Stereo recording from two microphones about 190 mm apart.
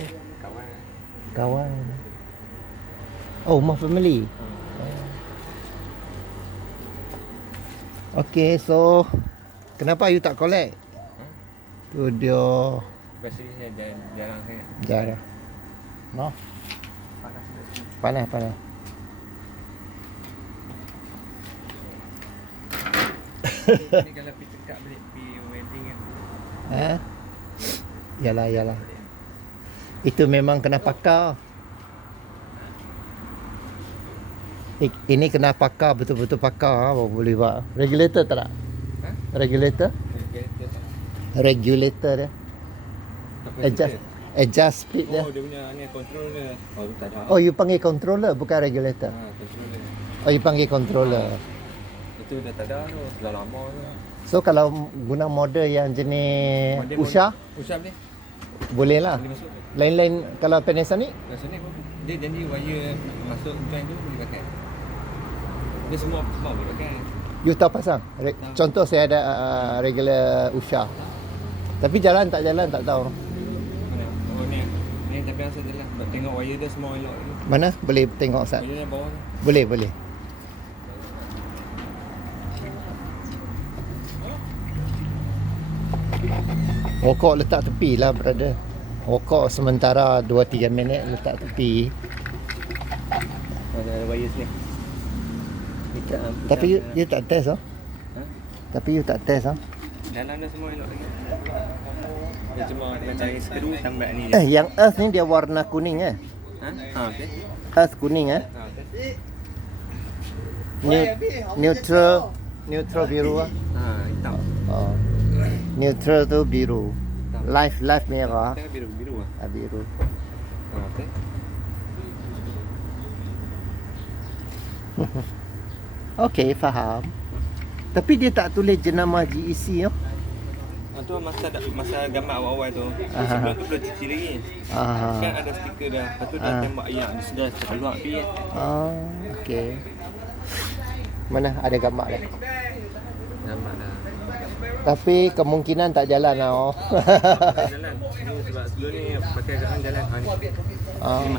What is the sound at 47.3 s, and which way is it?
Speech, 20° right (ahead or behind).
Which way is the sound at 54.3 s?
20° right (ahead or behind).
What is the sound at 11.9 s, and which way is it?
Speech, 45° right (ahead or behind).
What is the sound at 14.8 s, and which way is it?
Speech, 50° right (ahead or behind).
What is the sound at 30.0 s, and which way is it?
Speech, 65° right (ahead or behind).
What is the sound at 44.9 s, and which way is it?
Speech, 25° right (ahead or behind).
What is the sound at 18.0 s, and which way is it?
Speech, 15° right (ahead or behind).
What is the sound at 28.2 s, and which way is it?
Speech, 65° right (ahead or behind).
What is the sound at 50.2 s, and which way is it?
Speech, 25° right (ahead or behind).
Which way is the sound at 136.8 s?
30° right (ahead or behind).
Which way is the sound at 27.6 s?
60° right (ahead or behind).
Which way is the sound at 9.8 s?
60° right (ahead or behind).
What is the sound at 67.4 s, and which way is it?
Speech, 25° right (ahead or behind).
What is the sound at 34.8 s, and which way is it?
Speech, 65° right (ahead or behind).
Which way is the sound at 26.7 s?
60° right (ahead or behind).